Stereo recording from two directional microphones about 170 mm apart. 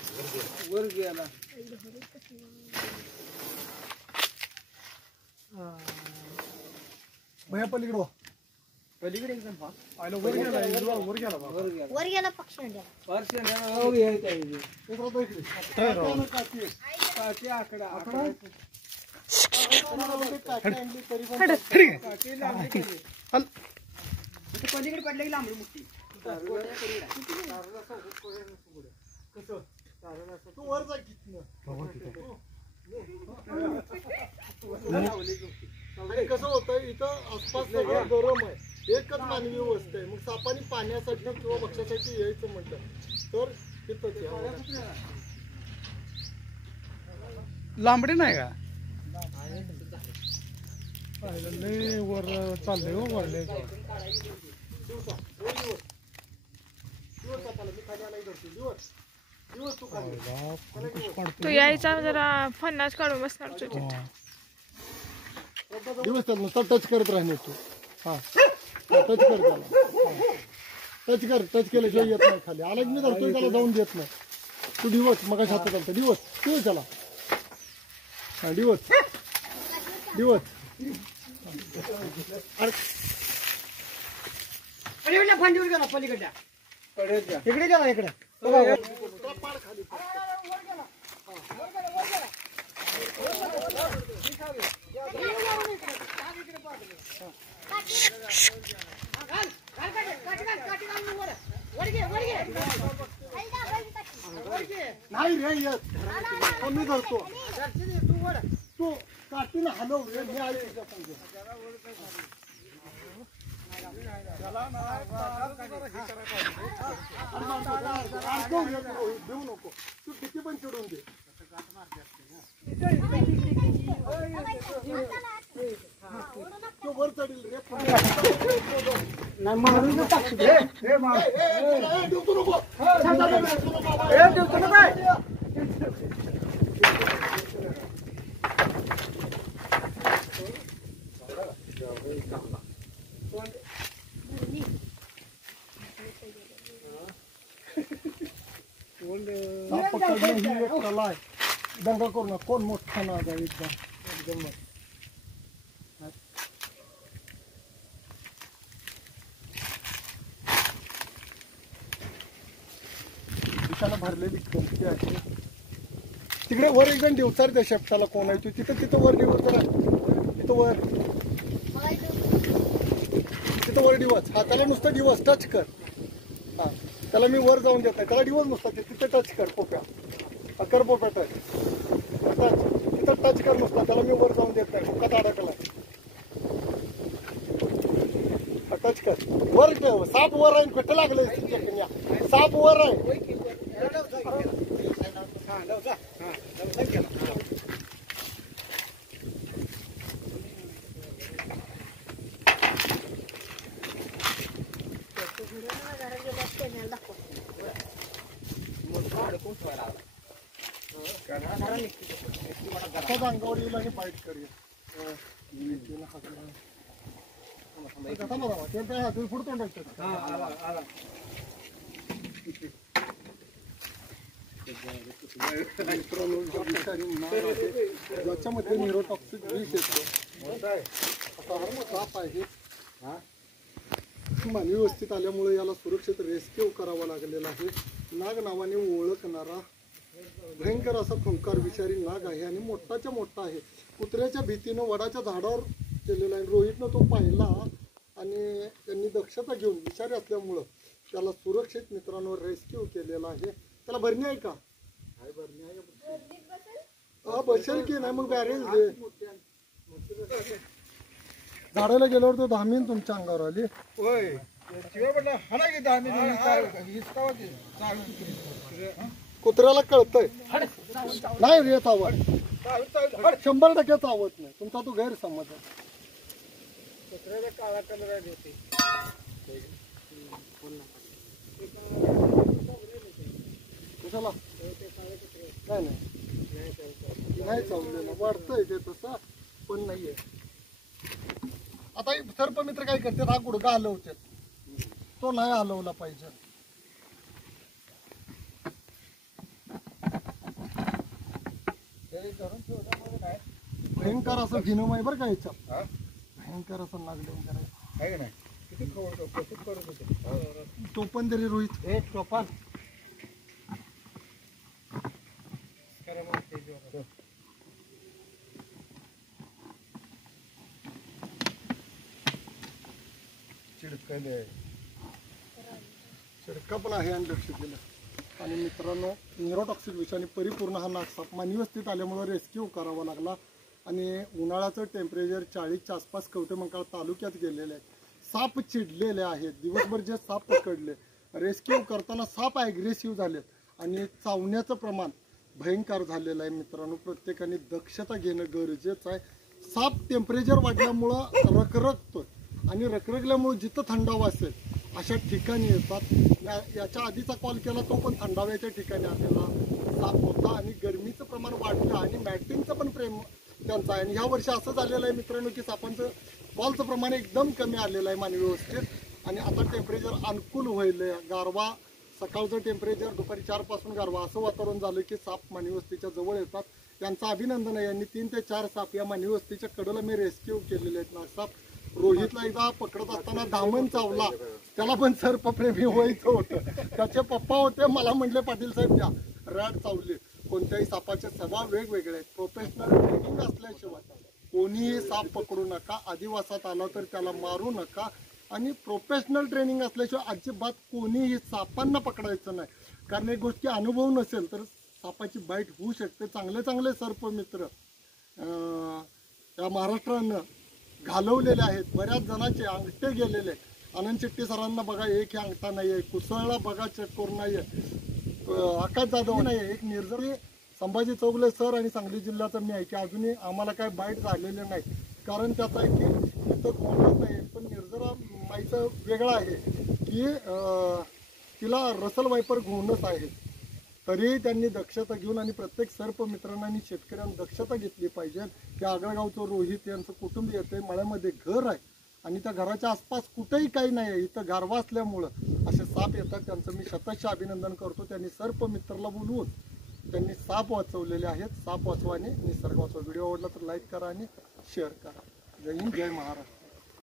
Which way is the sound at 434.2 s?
5° right (ahead or behind).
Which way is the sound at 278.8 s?
10° left (ahead or behind).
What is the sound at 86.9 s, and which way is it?
Speech, 45° left (ahead or behind).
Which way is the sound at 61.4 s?
5° left (ahead or behind).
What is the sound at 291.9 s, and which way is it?
Speech, centre (ahead or behind).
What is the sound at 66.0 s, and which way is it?
Speech, 30° right (ahead or behind).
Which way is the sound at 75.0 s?
40° right (ahead or behind).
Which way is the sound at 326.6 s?
Centre (ahead or behind).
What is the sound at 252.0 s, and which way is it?
Speech, centre (ahead or behind).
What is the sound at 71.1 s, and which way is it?
Speech, 45° right (ahead or behind).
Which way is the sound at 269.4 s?
5° right (ahead or behind).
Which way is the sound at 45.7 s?
15° right (ahead or behind).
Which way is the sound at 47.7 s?
25° left (ahead or behind).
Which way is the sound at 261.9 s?
20° left (ahead or behind).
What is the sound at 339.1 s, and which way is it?
Speech, 10° right (ahead or behind).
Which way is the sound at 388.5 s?
5° right (ahead or behind).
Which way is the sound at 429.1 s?
5° right (ahead or behind).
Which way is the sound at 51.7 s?
35° left (ahead or behind).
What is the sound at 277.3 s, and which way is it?
Speech, 50° left (ahead or behind).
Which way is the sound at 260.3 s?
90° left.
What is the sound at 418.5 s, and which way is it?
Speech, 5° right (ahead or behind).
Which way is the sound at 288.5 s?
10° left (ahead or behind).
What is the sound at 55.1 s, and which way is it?
Goat, centre (ahead or behind).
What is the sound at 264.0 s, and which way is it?
Speech, 75° left (ahead or behind).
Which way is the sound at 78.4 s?
45° right (ahead or behind).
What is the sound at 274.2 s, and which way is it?
Speech, 5° right (ahead or behind).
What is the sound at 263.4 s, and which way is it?
Speech, 10° left (ahead or behind).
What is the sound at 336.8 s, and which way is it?
Speech, 10° right (ahead or behind).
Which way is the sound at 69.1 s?
75° left (ahead or behind).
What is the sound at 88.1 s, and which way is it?
Speech, 20° left (ahead or behind).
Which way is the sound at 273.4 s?
10° right (ahead or behind).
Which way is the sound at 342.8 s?
10° right (ahead or behind).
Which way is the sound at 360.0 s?
5° right (ahead or behind).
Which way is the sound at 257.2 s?
15° left (ahead or behind).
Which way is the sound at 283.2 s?
45° left (ahead or behind).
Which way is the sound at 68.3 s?
75° left (ahead or behind).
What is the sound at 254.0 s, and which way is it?
Speech, 15° left (ahead or behind).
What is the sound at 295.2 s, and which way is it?
Speech, centre (ahead or behind).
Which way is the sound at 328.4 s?
Centre (ahead or behind).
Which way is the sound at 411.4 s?
Centre (ahead or behind).